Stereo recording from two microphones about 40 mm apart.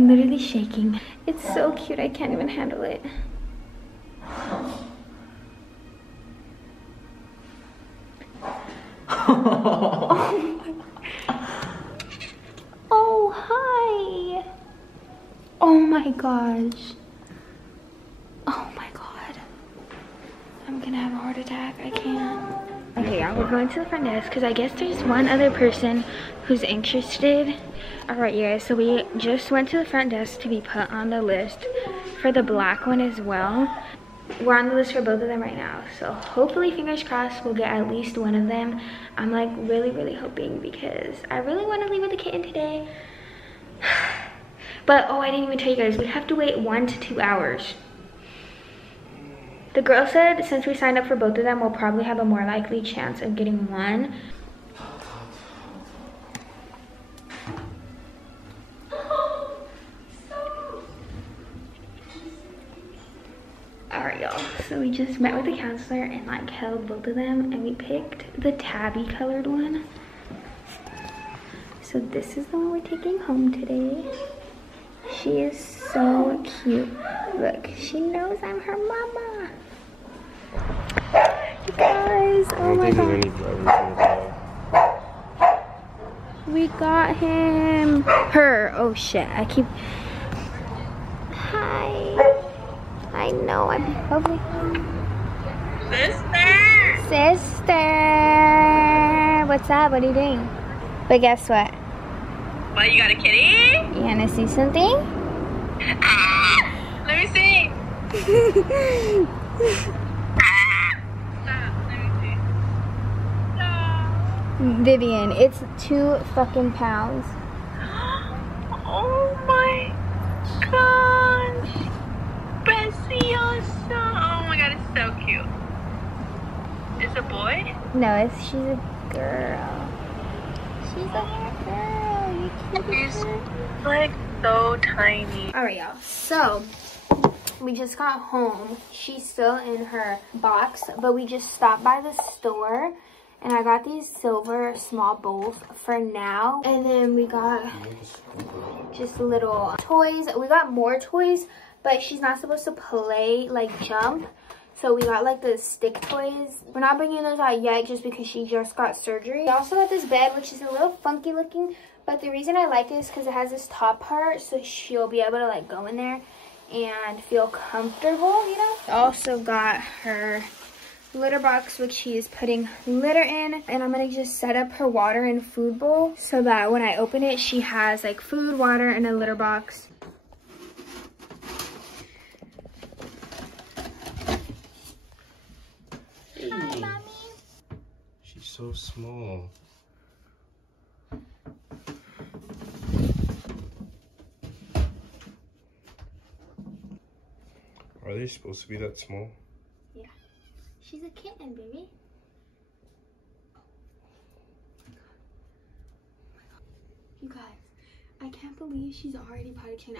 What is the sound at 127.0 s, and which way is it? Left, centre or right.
A woman's voice, centre.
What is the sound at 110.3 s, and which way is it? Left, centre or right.
Crow, centre.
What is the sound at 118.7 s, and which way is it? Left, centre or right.
Speech, centre.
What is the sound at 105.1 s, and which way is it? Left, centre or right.
Screaming, centre.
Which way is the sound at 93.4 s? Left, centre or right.
Centre.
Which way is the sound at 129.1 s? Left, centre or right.
Centre.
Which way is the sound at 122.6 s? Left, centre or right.
Centre.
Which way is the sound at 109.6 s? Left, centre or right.
Centre.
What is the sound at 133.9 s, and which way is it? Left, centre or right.
Speech, centre.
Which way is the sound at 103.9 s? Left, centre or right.
Centre.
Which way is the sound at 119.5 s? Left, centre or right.
Right.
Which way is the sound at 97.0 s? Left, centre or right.
Right.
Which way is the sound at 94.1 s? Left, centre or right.
Centre.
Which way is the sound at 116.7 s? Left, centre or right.
Centre.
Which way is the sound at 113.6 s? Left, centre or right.
Centre.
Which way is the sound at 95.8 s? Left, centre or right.
Centre.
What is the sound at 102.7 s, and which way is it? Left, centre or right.
Speech, centre.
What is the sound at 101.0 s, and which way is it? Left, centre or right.
Speech, centre.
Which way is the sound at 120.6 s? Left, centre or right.
Centre.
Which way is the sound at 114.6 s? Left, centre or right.
Centre.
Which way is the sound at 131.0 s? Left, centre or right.
Centre.